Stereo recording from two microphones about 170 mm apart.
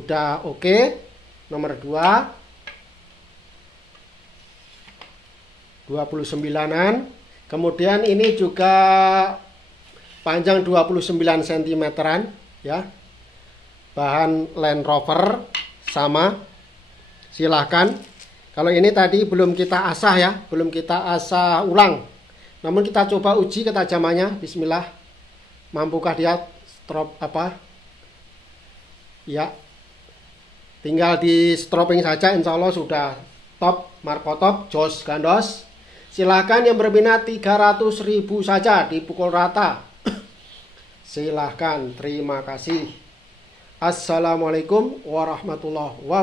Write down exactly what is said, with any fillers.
Udah oke. Okay. Nomor dua. dua puluh sembilanan. Kemudian ini juga panjang dua puluh sembilan sentimeteran ya. Bahan Land Rover sama. Silahkan. Kalau ini tadi belum kita asah ya, belum kita asah ulang. Namun kita coba uji ketajamannya. Bismillah. Mampukah dia strop apa? Ya. Tinggal di stropping saja, insya Allah sudah top, Marco top, jos gandos. Silahkan yang berminat tiga ratus ribu saja dipukul rata. Silahkan, terima kasih. Assalamualaikum warahmatullahi wabarakatuh.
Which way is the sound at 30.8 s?
Centre (ahead or behind).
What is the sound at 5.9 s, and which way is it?
Speech, 5° left (ahead or behind).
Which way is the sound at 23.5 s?
Centre (ahead or behind).